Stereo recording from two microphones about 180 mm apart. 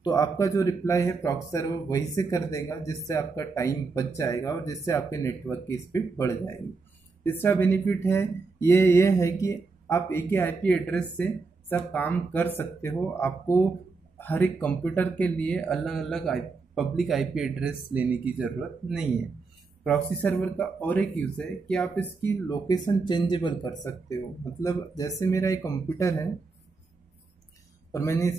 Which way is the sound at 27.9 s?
15° left (ahead or behind).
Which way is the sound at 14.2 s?
10° left (ahead or behind).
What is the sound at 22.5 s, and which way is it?
Speech, 25° left (ahead or behind).